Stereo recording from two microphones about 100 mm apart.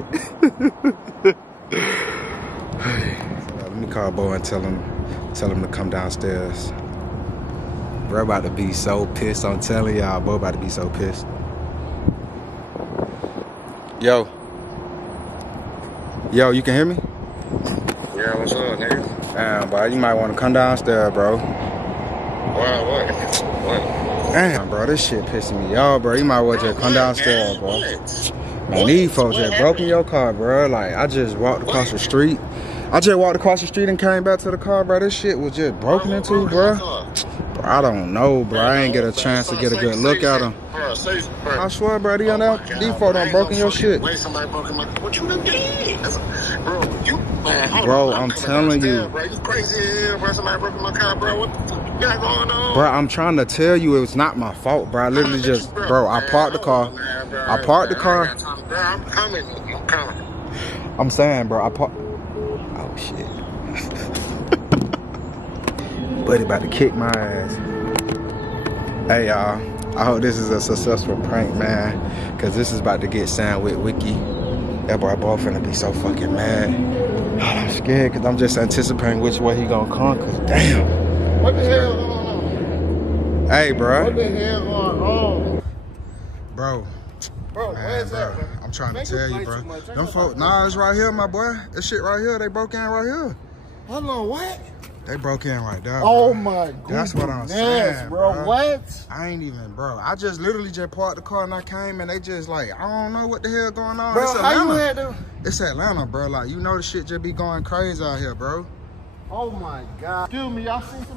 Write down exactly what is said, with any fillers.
Let me call Bo and tell him, tell him to come downstairs. Bro about to be so pissed. I'm telling y'all, Bo about to be so pissed. Yo. Yo, you can hear me? Yeah, what's up, nigga? Damn, bro, you might want to come downstairs, bro. Wow, what? What? Damn, bro, this shit pissing me off, bro. You might well just come downstairs, bro. Man, these folks just broken your car, bro. Like, I just walked across the street. I just walked across the street and came back to the car, bro. This shit was just broken into, bro. Bro, I don't know, bro. I ain't get a chance to get a good look at them. I swear, bro, these folks done broken your shit. What you done did? Bro, you, man, bro, I'm telling you. Bro, you crazy as hell, bro. Somebody broke my car, bro. What the fuck you got going on? Bro, I'm trying to tell you it was not my fault, bro. I literally just, bro, I parked the car. I parked the car. I'm coming. I'm coming. I'm saying, bro, I parked. Oh, shit. Buddy about to kick my ass. Hey, y'all. I hope this is a successful prank, man. Because this is about to get signed with Wiki. That boy, boy finna be so fucking mad. I'm scared because I'm just anticipating which way he gonna come. Because damn. What the hell going on? Hey, bro. What the hell going on? Bro. Bro, man, where's bro. that, bro? I'm trying Make to tell you, bro. Them folks, nah, it's right here, my boy. This shit right here. They broke in right here. Hold on, what? They broke in right there. Oh, bro. my god. That's what I'm saying, bro. bro. What? I ain't even, bro. I just literally just parked the car and I came and they just like, I don't know what the hell going on. Bro, it's Atlanta. How you had to... It's Atlanta, bro. Like, you know the shit just be going crazy out here, bro. Oh my god. Excuse me, y'all seen some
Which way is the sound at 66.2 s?
20° left (ahead or behind).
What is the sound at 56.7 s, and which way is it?
Speech, 5° left (ahead or behind).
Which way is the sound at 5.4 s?
5° left (ahead or behind).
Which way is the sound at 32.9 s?
5° right (ahead or behind).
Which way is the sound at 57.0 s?
20° left (ahead or behind).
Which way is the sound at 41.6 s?
Centre (ahead or behind).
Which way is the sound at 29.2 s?
15° left (ahead or behind).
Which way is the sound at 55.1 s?
15° left (ahead or behind).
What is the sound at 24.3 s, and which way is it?
Speech, 5° left (ahead or behind).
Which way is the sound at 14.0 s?
Centre (ahead or behind).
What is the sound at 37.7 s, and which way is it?
Speech, centre (ahead or behind).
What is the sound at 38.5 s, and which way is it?
Speech, 20° left (ahead or behind).